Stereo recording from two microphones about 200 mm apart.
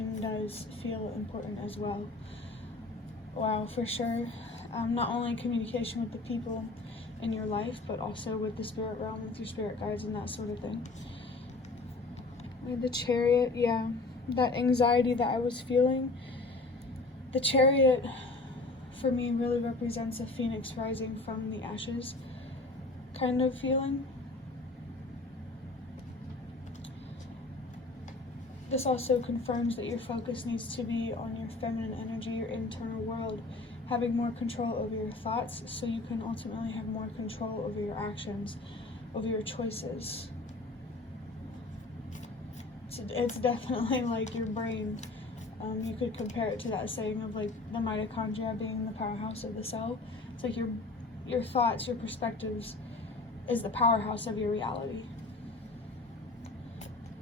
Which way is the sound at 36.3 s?
25° left (ahead or behind).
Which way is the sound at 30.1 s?
25° left (ahead or behind).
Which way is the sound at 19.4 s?
30° left (ahead or behind).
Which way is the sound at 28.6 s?
30° left (ahead or behind).